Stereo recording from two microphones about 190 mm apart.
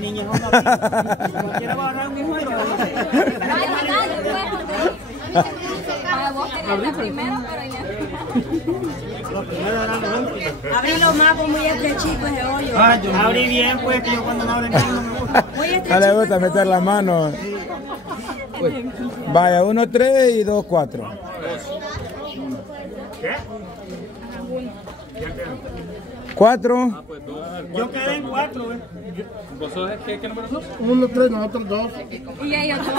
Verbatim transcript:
Niños no cualquiera va a agarrar un hijo y lo va a hacer. Vos tenés primero, pero ya. Los primeros eran los últimos. Abrí los mapos muy estrechitos ese hoyo. Ah, yo abrí bien, pues, que yo cuando no abrí bien no me gusta. No le gusta meter la mano. Vaya, uno, tres y dos, cuatro. ¿Qué? Cuatro. Yo quedé en cuatro, ¿eh? ¿Vos sos qué, qué número sos? Uno, tres, nosotros dos. Y ahí otro.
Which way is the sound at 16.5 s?
20° left (ahead or behind).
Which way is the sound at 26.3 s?
10° left (ahead or behind).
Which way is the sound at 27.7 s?
25° left (ahead or behind).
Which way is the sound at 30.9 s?
20° right (ahead or behind).